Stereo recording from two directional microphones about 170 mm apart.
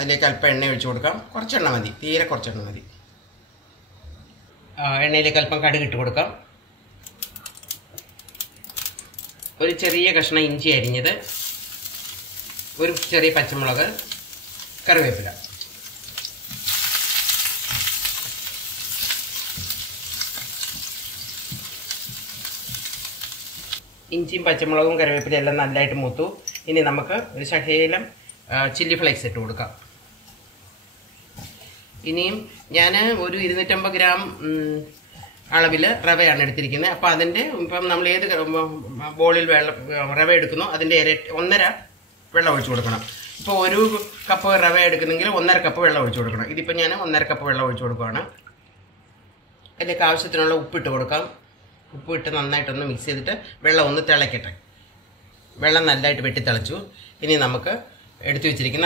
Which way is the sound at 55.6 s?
35° left (ahead or behind).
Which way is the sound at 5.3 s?
65° left (ahead or behind).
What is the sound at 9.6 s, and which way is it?
Speech, 60° left (ahead or behind).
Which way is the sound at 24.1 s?
45° left (ahead or behind).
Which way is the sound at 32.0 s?
55° left (ahead or behind).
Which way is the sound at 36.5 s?
50° left (ahead or behind).